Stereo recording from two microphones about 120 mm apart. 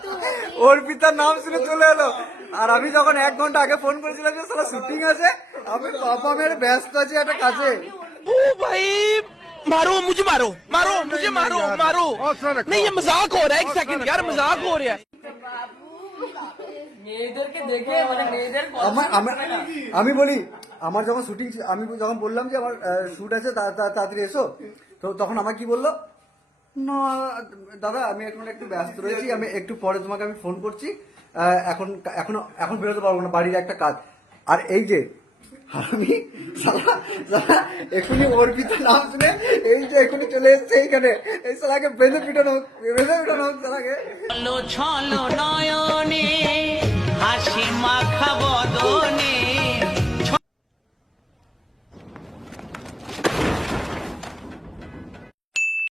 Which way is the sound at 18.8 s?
35° left (ahead or behind).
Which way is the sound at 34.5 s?
Centre (ahead or behind).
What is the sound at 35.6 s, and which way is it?
Speech, 60° left (ahead or behind).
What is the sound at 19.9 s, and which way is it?
A man's voice, 15° left (ahead or behind).